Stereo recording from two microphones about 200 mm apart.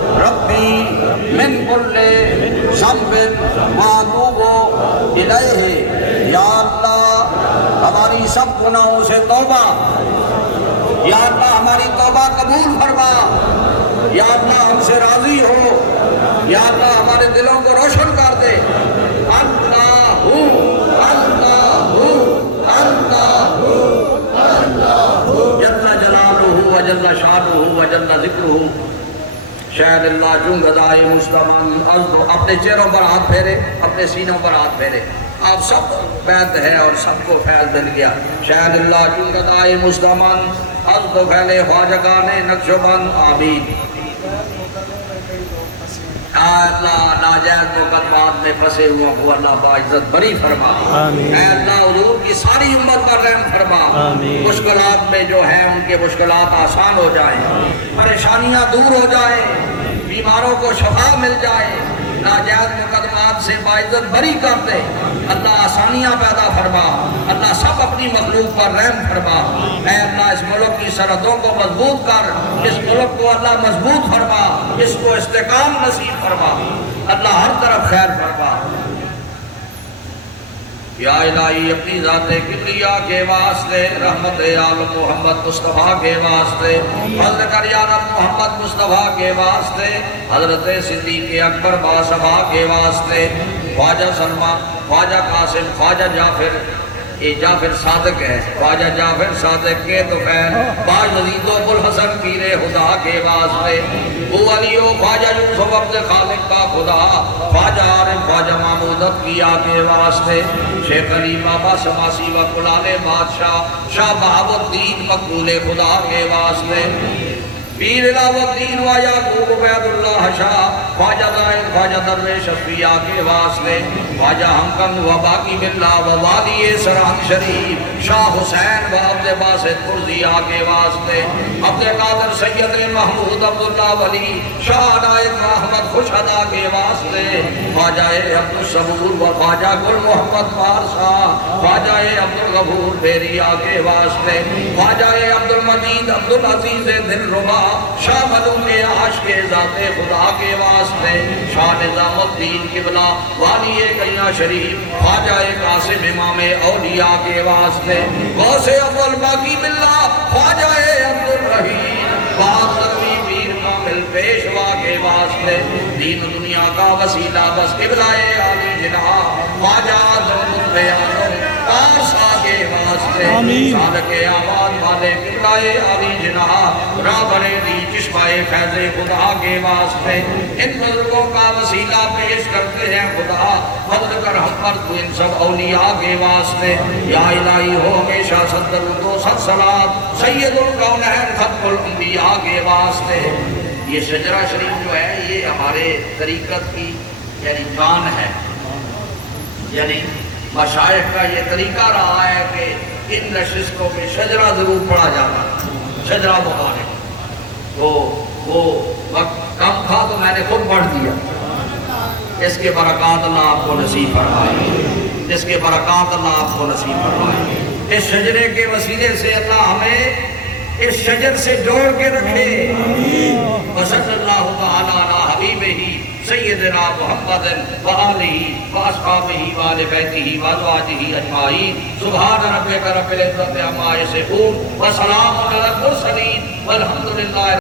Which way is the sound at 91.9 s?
55° left (ahead or behind).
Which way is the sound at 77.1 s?
60° left (ahead or behind).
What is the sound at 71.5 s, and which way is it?
Speech, 60° left (ahead or behind).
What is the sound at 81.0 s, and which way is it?
Speech, 60° left (ahead or behind).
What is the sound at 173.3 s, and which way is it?
Speech, 35° right (ahead or behind).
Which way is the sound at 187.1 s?
60° left (ahead or behind).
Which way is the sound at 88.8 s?
60° left (ahead or behind).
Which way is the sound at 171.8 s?
60° left (ahead or behind).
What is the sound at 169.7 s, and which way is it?
Speech, 60° left (ahead or behind).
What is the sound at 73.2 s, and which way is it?
Speech, 60° left (ahead or behind).